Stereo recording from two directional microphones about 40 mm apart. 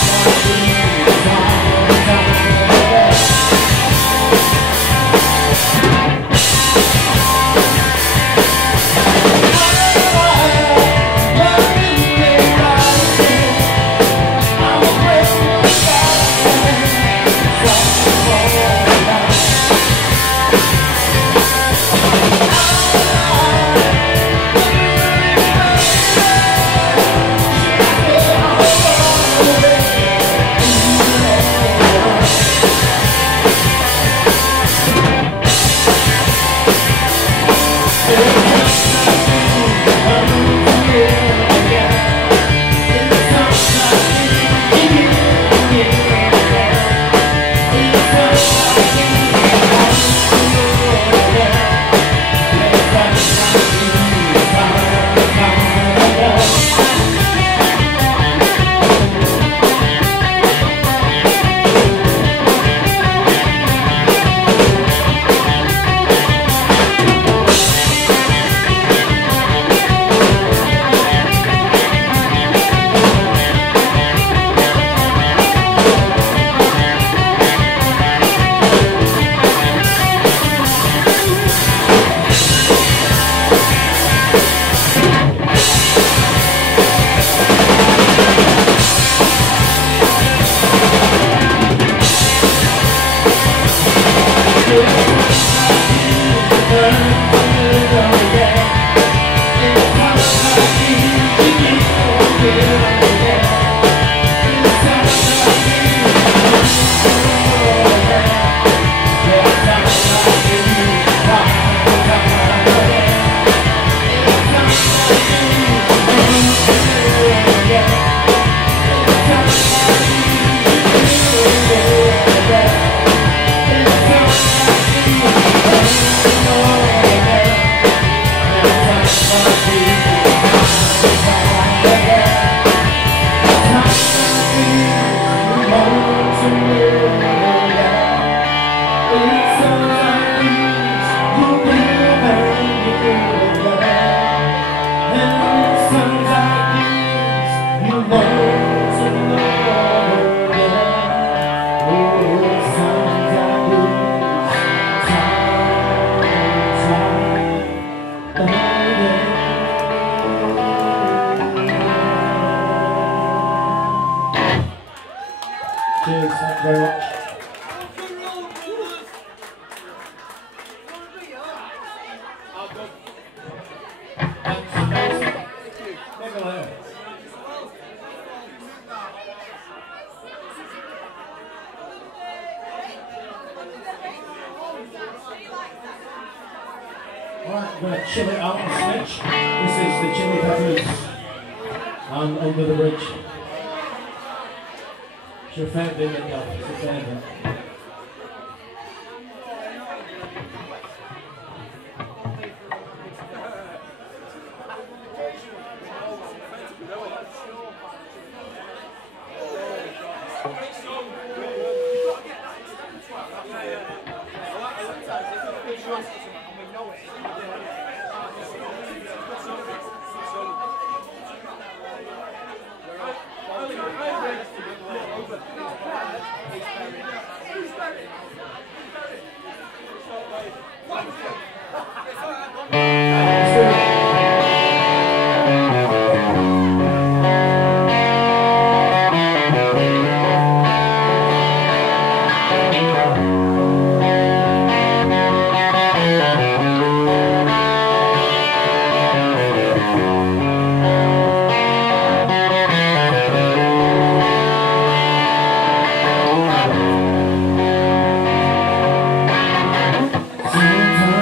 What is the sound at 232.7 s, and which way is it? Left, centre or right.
Music, left.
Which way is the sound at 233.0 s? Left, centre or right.
Left.